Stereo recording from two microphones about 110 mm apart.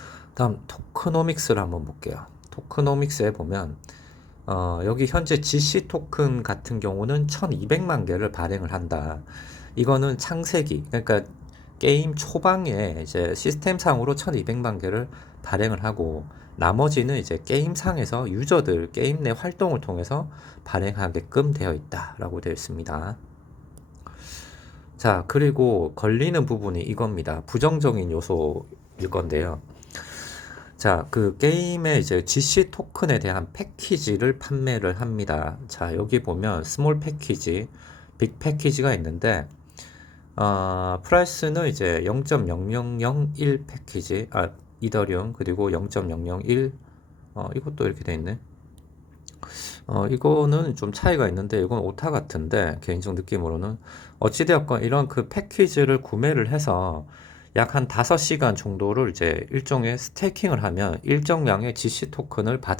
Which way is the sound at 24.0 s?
30° left (ahead or behind).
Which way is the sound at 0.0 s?
35° left (ahead or behind).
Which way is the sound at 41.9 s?
35° left (ahead or behind).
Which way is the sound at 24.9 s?
30° left (ahead or behind).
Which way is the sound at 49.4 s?
40° left (ahead or behind).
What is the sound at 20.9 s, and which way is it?
Speech, 35° left (ahead or behind).